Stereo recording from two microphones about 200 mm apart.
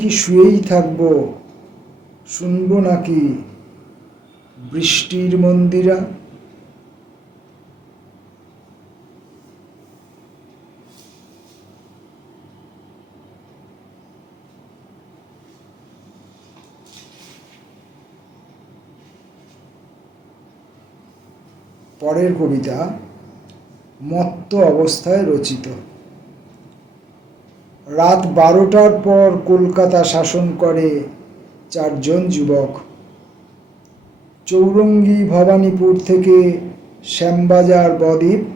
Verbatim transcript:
কি শুয়েই থাকবো, শুনবো নাকি বৃষ্টির মন্দিরা? পরের কবিতা মত্ত অবস্থায় রচিত। রাত বারোটার পর কলকাতা শাসন করে চারজন যুবক। চৌরঙ্গী ভবানীপুর থেকে শ্যামবাজার বদ্বীপ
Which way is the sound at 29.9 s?
5° right (ahead or behind).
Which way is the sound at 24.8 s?
Centre (ahead or behind).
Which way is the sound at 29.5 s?
20° right (ahead or behind).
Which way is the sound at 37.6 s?
5° right (ahead or behind).